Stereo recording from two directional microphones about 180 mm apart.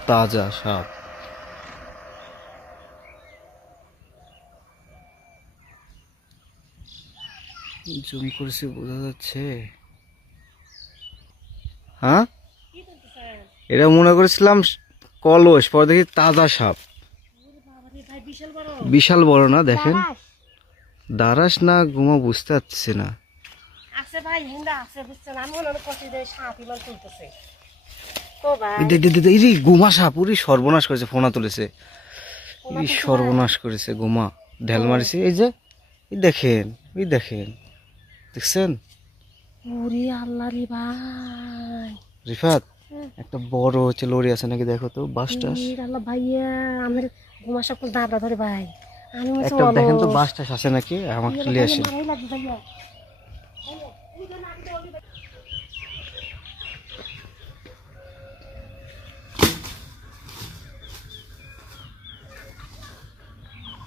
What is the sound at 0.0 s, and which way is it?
Speech, 15° left (ahead or behind).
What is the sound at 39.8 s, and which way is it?
Speech, 10° left (ahead or behind).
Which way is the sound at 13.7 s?
15° left (ahead or behind).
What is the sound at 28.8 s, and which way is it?
Speech, 45° left (ahead or behind).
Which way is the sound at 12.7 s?
35° right (ahead or behind).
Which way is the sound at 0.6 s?
35° left (ahead or behind).